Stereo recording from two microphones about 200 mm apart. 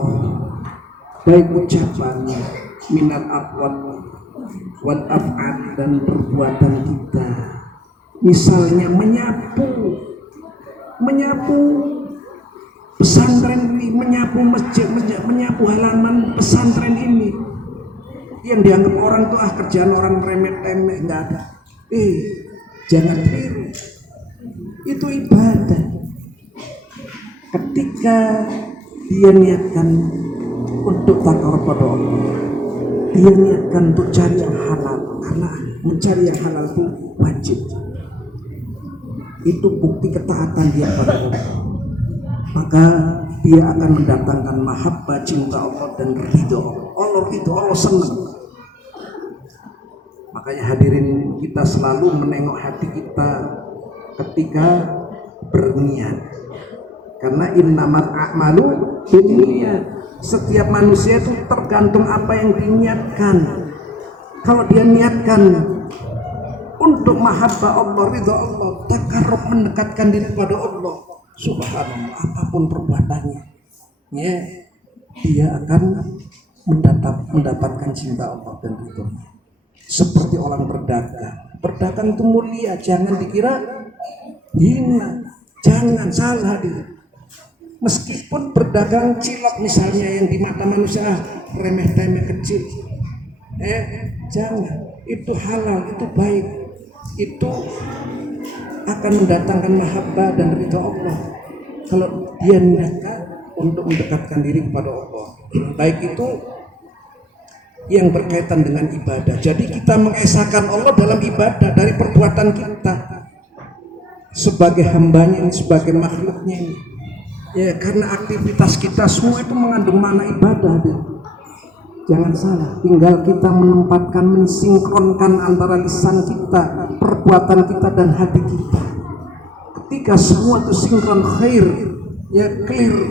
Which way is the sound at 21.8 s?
30° right (ahead or behind).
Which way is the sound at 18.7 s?
50° right (ahead or behind).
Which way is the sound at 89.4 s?
45° right (ahead or behind).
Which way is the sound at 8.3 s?
50° right (ahead or behind).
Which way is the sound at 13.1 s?
45° right (ahead or behind).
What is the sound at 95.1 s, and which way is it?
Speech, 40° right (ahead or behind).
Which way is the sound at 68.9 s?
50° right (ahead or behind).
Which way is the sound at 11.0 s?
45° right (ahead or behind).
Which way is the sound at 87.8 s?
20° right (ahead or behind).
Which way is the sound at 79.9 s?
25° right (ahead or behind).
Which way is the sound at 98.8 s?
40° right (ahead or behind).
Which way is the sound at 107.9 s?
35° right (ahead or behind).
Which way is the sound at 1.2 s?
50° right (ahead or behind).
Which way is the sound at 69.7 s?
40° right (ahead or behind).